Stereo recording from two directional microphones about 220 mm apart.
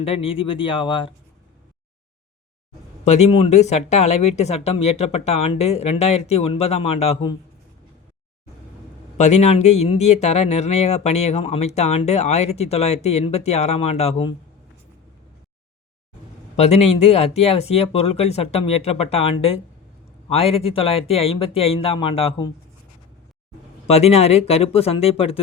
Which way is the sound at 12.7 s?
30° left (ahead or behind).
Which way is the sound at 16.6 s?
30° left (ahead or behind).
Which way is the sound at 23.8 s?
30° left (ahead or behind).